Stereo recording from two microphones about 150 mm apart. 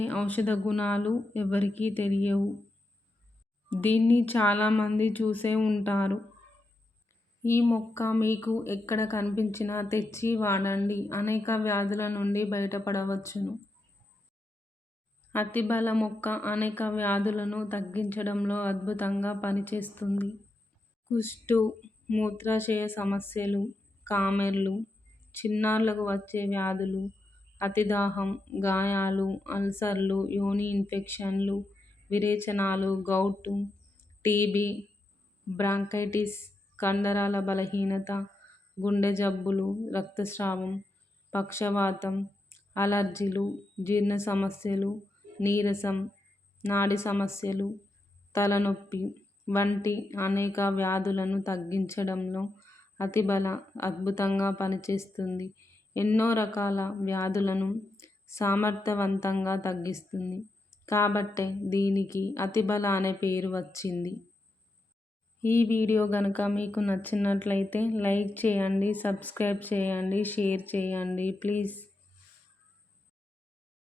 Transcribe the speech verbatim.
ఔషధ గుణాలు ఎవరికీ తెలియవు. దీన్ని చాలామంది చూసే ఉంటారు. ఈ మొక్క మీకు ఎక్కడ కనిపించినా తెచ్చి వాడండి. అనేక వ్యాధుల నుండి బయటపడవచ్చును. అతిబల మొక్క అనేక వ్యాధులను తగ్గించడంలో అద్భుతంగా పనిచేస్తుంది. కుష్టు, మూత్రాశయ సమస్యలు, కామెర్లు, చిన్నారులకు వచ్చే వ్యాధులు, అతిదాహం, గాయాలు, అల్సర్లు, యోని ఇన్ఫెక్షన్లు, విరేచనాలు, గౌటు, టీబీ, బ్రాంకైటిస్, కండరాల బలహీనత, గుండె జబ్బులు, రక్తస్రావం, పక్షవాతం, అలర్జీలు, జీర్ణ సమస్యలు, నీరసం, నాడి సమస్యలు, తలనొప్పి వంటి అనేక వ్యాధులను తగ్గించడంలో అతిబల అద్భుతంగా పనిచేస్తుంది. ఎన్నో రకాల వ్యాధులను సమర్థవంతంగా తగ్గిస్తుంది. కాబట్టే దీనికి అతిబల అనే పేరు వచ్చింది. ఈ వీడియో గనుక మీకు నచ్చినట్లయితే లైక్ చేయండి, సబ్స్క్రైబ్ చేయండి, షేర్ చేయండి ప్లీజ్.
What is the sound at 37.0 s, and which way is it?
Speech, 15° left (ahead or behind).